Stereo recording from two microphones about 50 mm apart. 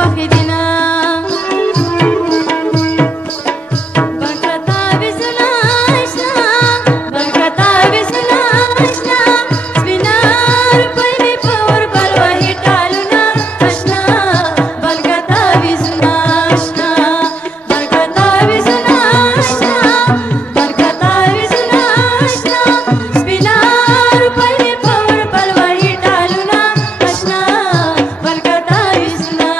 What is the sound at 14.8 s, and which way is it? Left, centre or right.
Music, left.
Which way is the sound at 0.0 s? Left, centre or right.
Left.